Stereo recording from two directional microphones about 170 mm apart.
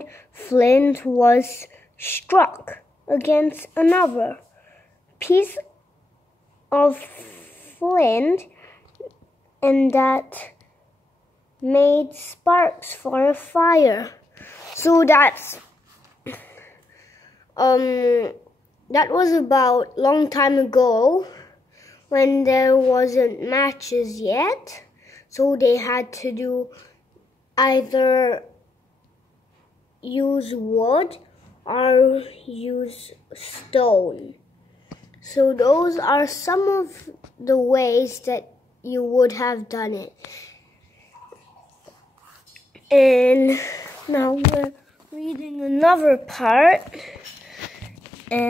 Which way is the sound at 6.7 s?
10° left (ahead or behind).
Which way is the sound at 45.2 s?
Centre (ahead or behind).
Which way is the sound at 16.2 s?
10° left (ahead or behind).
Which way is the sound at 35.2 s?
20° left (ahead or behind).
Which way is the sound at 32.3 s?
35° left (ahead or behind).